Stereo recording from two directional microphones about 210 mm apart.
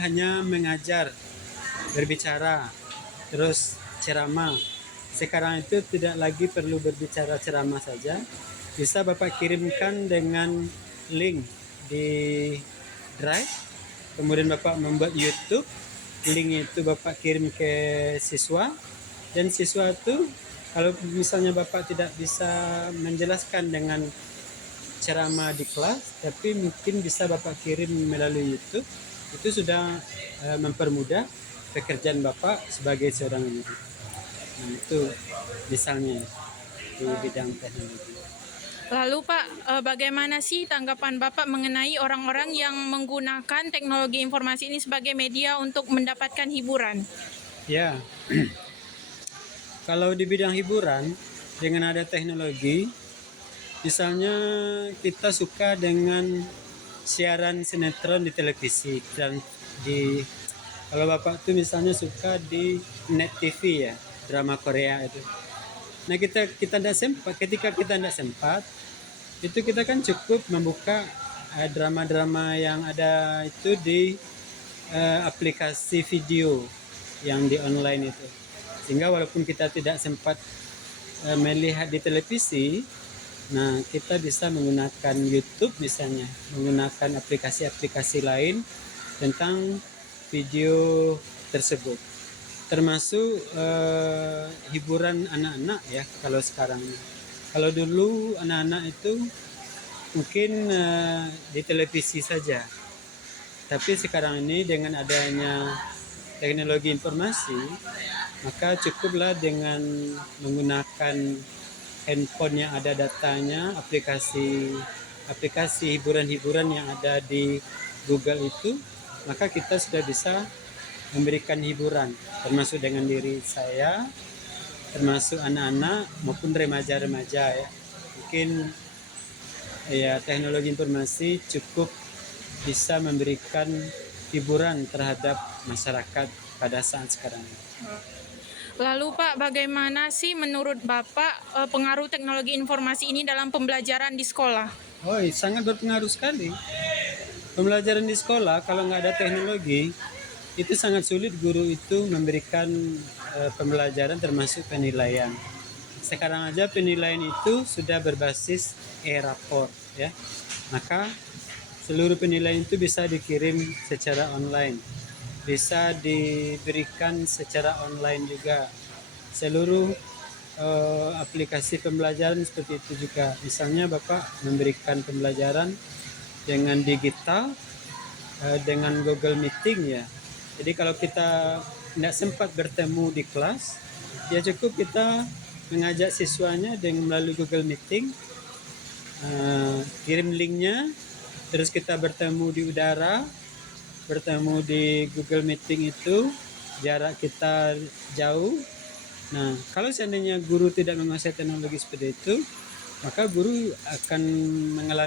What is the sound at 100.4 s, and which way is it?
Speech, 55° left (ahead or behind).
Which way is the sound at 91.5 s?
60° left (ahead or behind).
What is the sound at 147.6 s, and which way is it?
Speech, 55° left (ahead or behind).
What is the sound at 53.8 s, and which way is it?
Speech, 55° left (ahead or behind).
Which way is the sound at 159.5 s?
55° left (ahead or behind).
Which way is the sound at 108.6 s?
55° left (ahead or behind).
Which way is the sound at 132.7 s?
55° left (ahead or behind).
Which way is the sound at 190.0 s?
55° left (ahead or behind).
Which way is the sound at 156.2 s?
55° left (ahead or behind).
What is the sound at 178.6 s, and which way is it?
Speech, 55° left (ahead or behind).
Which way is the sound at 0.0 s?
55° left (ahead or behind).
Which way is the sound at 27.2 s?
55° left (ahead or behind).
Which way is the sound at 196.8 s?
55° left (ahead or behind).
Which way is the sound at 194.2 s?
55° left (ahead or behind).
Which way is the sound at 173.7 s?
55° left (ahead or behind).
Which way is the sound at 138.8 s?
50° left (ahead or behind).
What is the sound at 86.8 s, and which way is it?
Speech, 55° left (ahead or behind).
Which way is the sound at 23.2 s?
55° left (ahead or behind).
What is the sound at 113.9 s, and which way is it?
Speech, 55° left (ahead or behind).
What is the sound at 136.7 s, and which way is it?
Speech, 55° left (ahead or behind).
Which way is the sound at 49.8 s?
55° left (ahead or behind).